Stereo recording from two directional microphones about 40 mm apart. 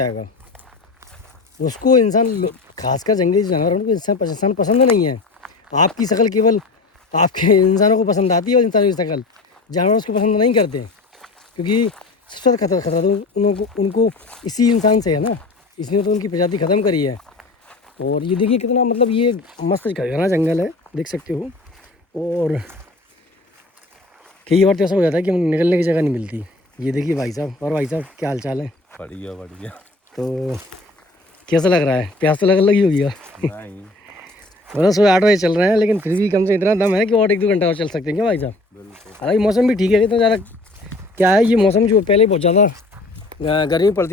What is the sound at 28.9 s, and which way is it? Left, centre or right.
Speech, left.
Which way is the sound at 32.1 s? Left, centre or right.
Left.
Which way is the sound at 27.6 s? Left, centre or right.
Right.